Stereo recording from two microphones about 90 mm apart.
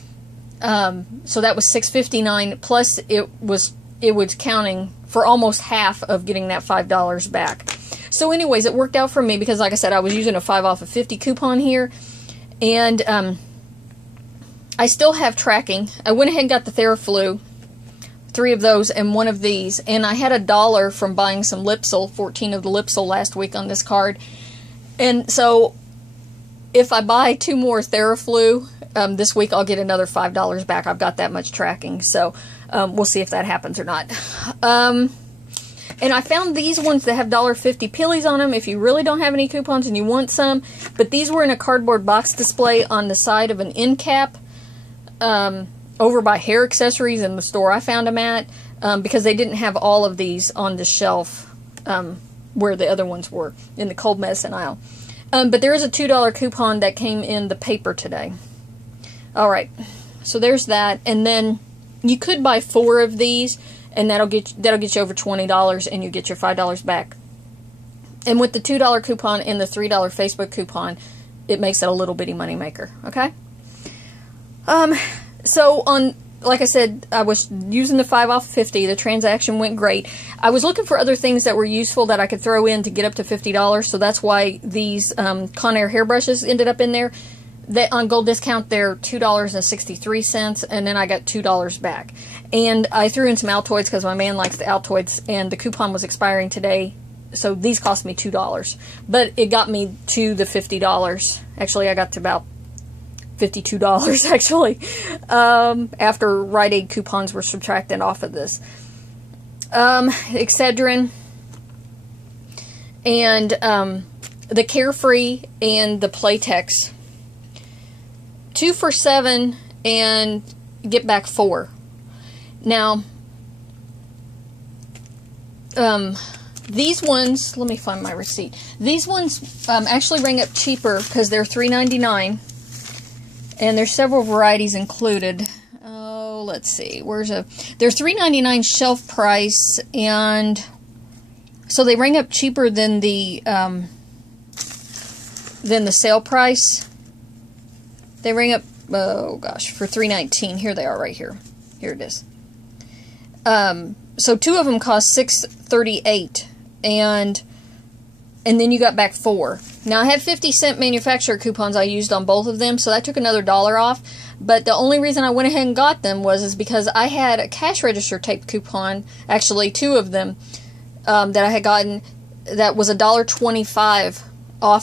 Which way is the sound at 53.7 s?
30° right (ahead or behind).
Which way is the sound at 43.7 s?
15° right (ahead or behind).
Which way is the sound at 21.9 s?
10° left (ahead or behind).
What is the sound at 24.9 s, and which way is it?
Speech, 5° left (ahead or behind).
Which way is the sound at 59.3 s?
20° right (ahead or behind).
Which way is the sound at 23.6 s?
10° left (ahead or behind).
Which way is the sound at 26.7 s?
Centre (ahead or behind).